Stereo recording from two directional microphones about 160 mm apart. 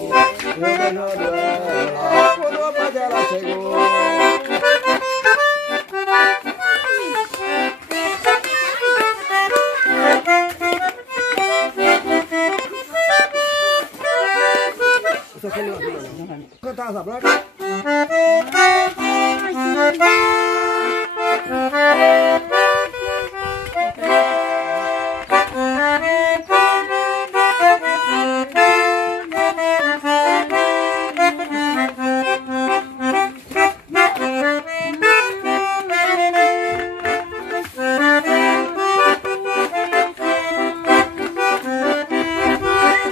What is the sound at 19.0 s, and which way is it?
Music, 5° left (ahead or behind).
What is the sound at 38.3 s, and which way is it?
Accordion, centre (ahead or behind).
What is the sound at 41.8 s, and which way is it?
Accordion, 5° left (ahead or behind).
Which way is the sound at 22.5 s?
10° right (ahead or behind).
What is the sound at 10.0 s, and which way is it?
Accordion, 5° left (ahead or behind).